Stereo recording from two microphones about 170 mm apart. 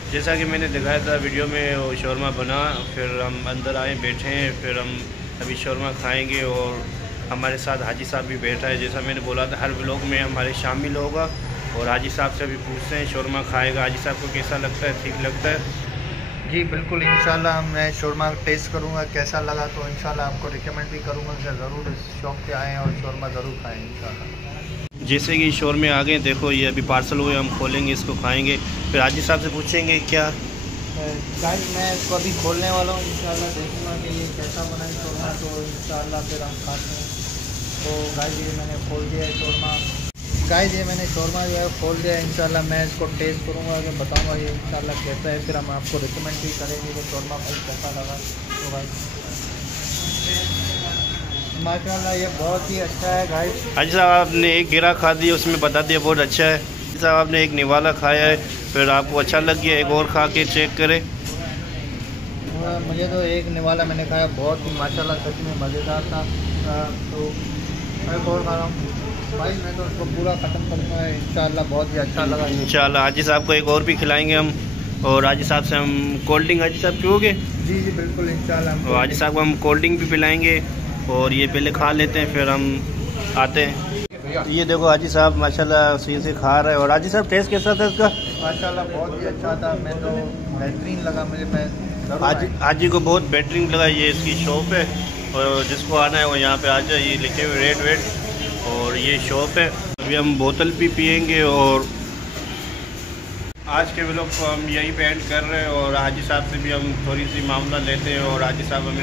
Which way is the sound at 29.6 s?
15° right (ahead or behind).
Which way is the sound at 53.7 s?
5° right (ahead or behind).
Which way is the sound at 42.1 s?
50° left (ahead or behind).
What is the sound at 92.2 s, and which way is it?
A man's voice, 20° left (ahead or behind).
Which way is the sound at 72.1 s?
5° right (ahead or behind).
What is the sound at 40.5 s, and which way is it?
Speech, 50° left (ahead or behind).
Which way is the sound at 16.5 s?
20° right (ahead or behind).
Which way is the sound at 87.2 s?
10° left (ahead or behind).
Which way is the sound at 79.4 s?
5° left (ahead or behind).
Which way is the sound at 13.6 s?
Centre (ahead or behind).